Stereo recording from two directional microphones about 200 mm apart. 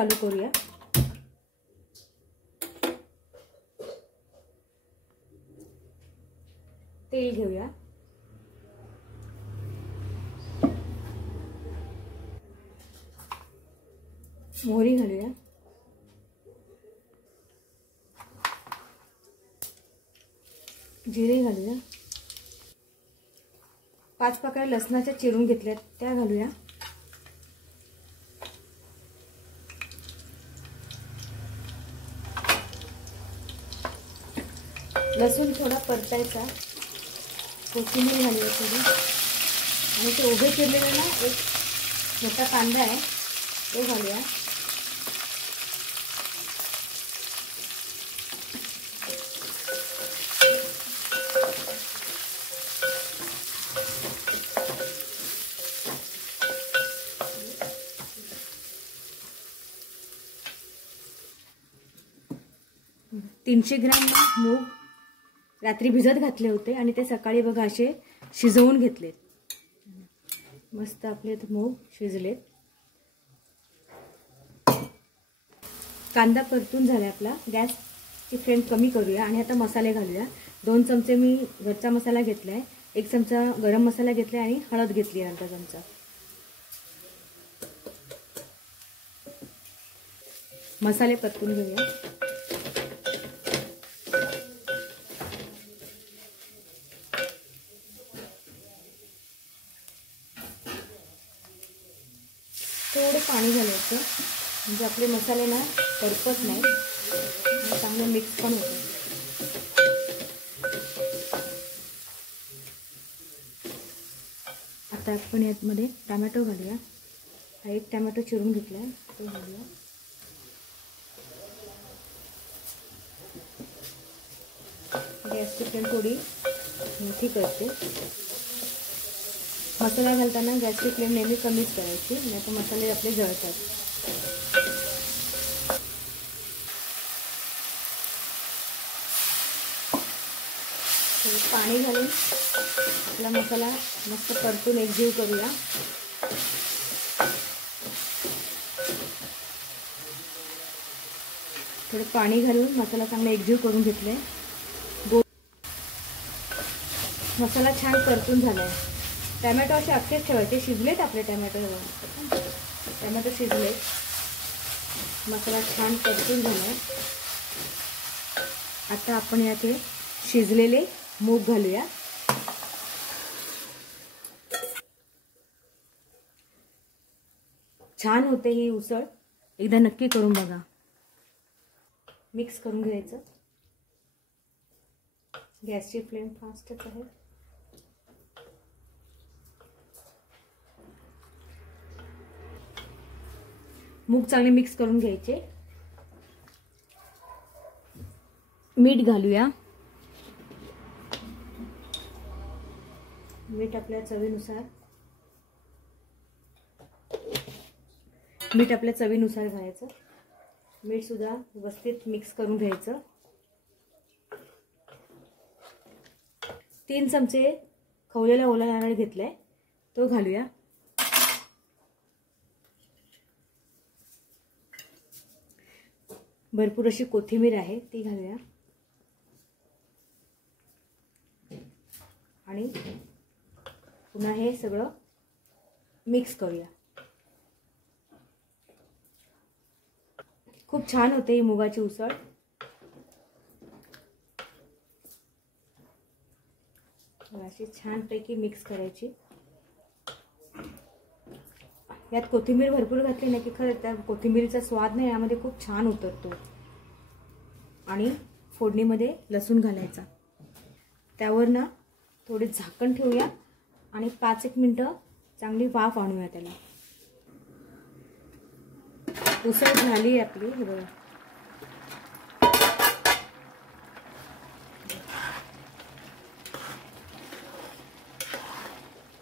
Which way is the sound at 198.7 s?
20° left (ahead or behind).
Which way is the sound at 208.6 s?
50° left (ahead or behind).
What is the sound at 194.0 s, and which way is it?
A woman's voice, 50° left (ahead or behind).